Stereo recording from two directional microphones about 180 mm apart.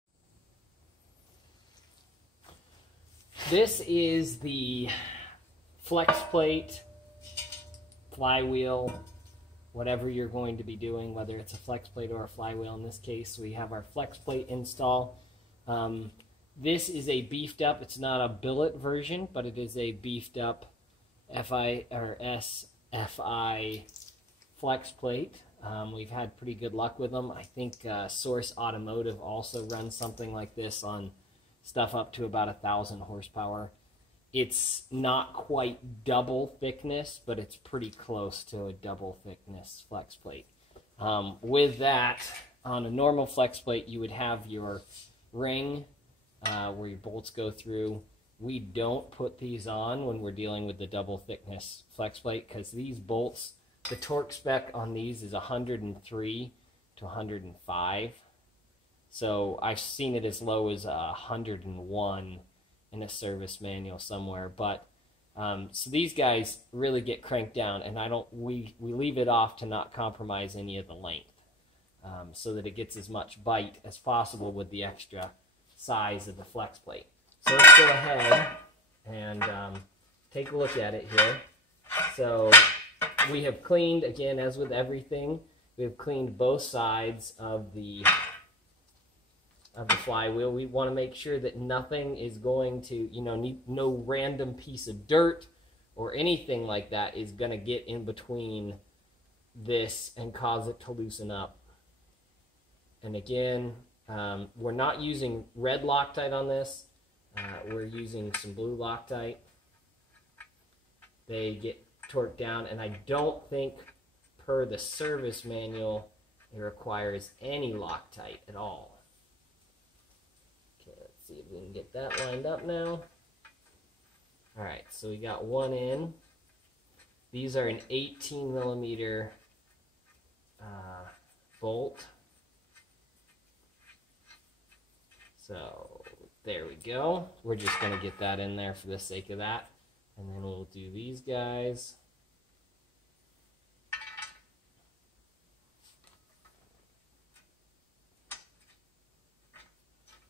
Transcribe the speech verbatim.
This is the flex plate, flywheel, whatever you're going to be doing, whether it's a flex plate or a flywheel in this case. We have our flex plate install. Um, this is a beefed up, it's not a billet version, but it is a beefed up F I or S F I flex plate. Um, we've had pretty good luck with them. I think uh, Source Automotive also runs something like this on stuff up to about a thousand horsepower. It's not quite double thickness, but it's pretty close to a double thickness flex plate. Um, with that, on a normal flex plate, you would have your ring uh, where your bolts go through. We don't put these on when we're dealing with the double thickness flex plate because these bolts, the torque spec on these is one hundred three to one hundred five. So I've seen it as low as one hundred one in a service manual somewhere. But um, so these guys really get cranked down, and I don't. We we leave it off to not compromise any of the length, um, so that it gets as much bite as possible with the extra size of the flex plate. So let's go ahead and um, take a look at it here. So we have cleaned, again, as with everything, we have cleaned both sides of the of the flywheel. We want to make sure that nothing is going to, you know, need, no random piece of dirt or anything like that is going to get in between this and cause it to loosen up. And again, um, we're not using red Loctite on this. Uh, we're using some blue Loctite. They get torqued down, and I don't think per the service manual it requires any Loctite at all. Okay, let's see if we can get that lined up now. Alright, so we got one in. These are an eighteen millimeter uh, bolt. So there we go. We're just going to get that in there for the sake of that. And then we'll do these guys.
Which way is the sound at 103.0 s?
30° left (ahead or behind).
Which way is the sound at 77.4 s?
10° left (ahead or behind).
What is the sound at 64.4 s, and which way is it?
Speech, 35° left (ahead or behind).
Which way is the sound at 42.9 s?
35° left (ahead or behind).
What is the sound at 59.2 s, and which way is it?
Speech, 30° left (ahead or behind).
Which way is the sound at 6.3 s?
35° left (ahead or behind).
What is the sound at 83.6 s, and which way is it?
Speech, 25° left (ahead or behind).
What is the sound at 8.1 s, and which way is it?
Speech, 35° left (ahead or behind).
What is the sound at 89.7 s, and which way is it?
Speech, 20° left (ahead or behind).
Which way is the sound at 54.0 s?
20° left (ahead or behind).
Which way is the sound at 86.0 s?
30° left (ahead or behind).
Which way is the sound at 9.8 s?
35° left (ahead or behind).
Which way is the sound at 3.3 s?
30° left (ahead or behind).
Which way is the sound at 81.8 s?
15° left (ahead or behind).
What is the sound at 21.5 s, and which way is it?
Speech, 35° left (ahead or behind).